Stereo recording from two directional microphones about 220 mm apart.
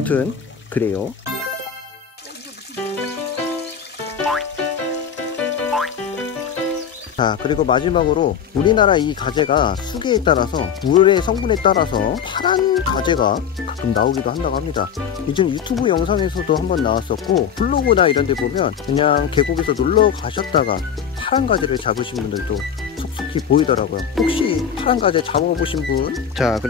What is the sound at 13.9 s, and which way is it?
Speech, 40° left (ahead or behind).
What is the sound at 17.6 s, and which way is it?
Speech, 40° left (ahead or behind).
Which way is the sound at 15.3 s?
20° left (ahead or behind).